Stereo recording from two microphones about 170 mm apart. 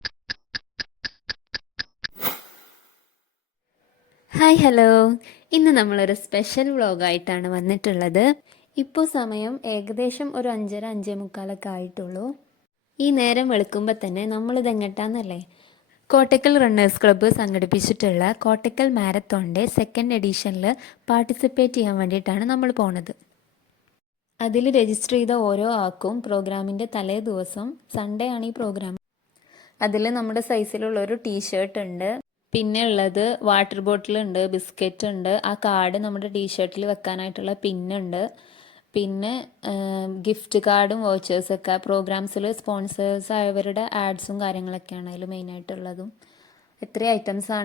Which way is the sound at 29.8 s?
15° left (ahead or behind).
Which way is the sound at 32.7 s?
40° left (ahead or behind).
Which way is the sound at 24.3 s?
40° left (ahead or behind).